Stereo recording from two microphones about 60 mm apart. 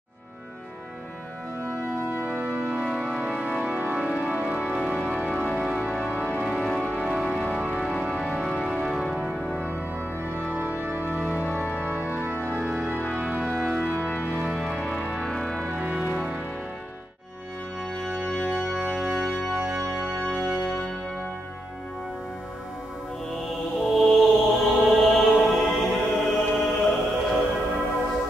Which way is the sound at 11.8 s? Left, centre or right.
Right.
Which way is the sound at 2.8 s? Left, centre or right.
Centre.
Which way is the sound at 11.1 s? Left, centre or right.
Right.